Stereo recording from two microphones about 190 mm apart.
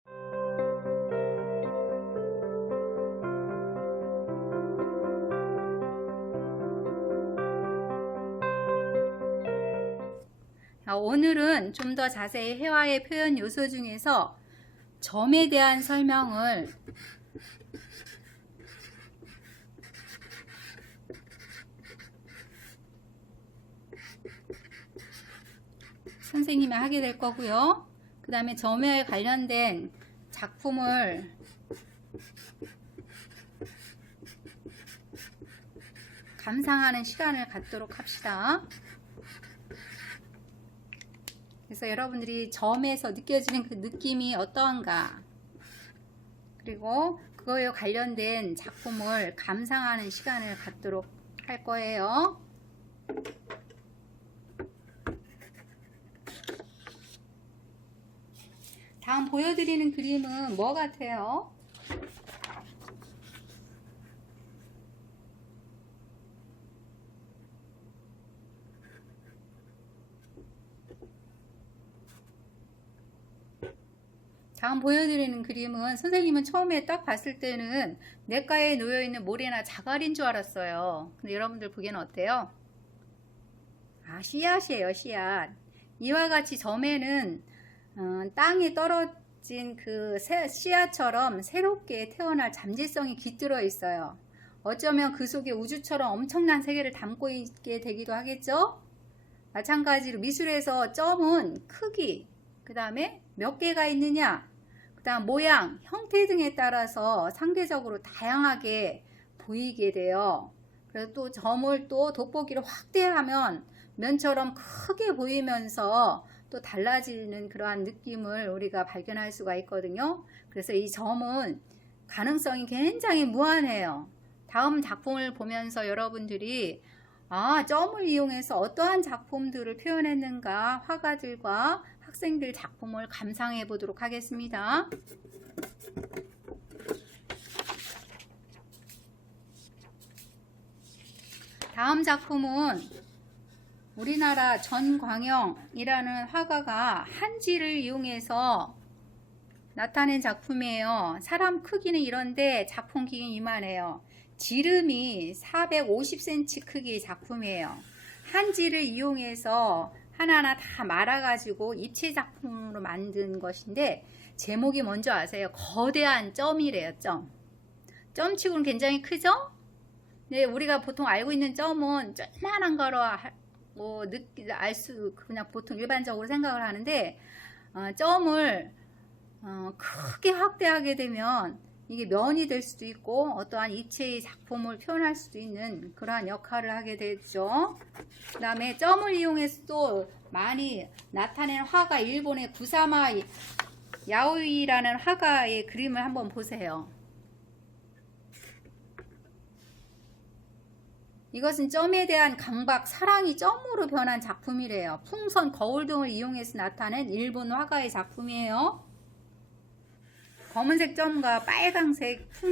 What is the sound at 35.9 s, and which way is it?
Speech, 15° right (ahead or behind).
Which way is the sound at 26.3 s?
30° right (ahead or behind).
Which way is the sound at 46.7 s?
15° right (ahead or behind).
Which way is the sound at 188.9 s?
5° right (ahead or behind).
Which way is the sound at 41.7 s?
15° right (ahead or behind).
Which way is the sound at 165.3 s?
5° right (ahead or behind).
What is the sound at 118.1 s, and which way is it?
A woman's voice, 15° right (ahead or behind).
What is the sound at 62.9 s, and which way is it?
Writing, 10° left (ahead or behind).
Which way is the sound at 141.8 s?
Centre (ahead or behind).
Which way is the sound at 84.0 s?
10° right (ahead or behind).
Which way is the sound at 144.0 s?
20° right (ahead or behind).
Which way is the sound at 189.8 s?
25° right (ahead or behind).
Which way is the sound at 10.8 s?
5° right (ahead or behind).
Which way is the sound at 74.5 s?
15° right (ahead or behind).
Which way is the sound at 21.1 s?
5° right (ahead or behind).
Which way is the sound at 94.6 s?
15° right (ahead or behind).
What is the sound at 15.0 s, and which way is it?
Speech, 30° right (ahead or behind).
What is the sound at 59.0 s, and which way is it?
A woman's voice, 40° right (ahead or behind).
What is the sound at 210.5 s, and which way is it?
A woman's voice, 10° right (ahead or behind).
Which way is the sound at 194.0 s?
5° right (ahead or behind).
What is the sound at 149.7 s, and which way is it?
A woman's voice, 5° left (ahead or behind).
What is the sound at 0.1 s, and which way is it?
Music, centre (ahead or behind).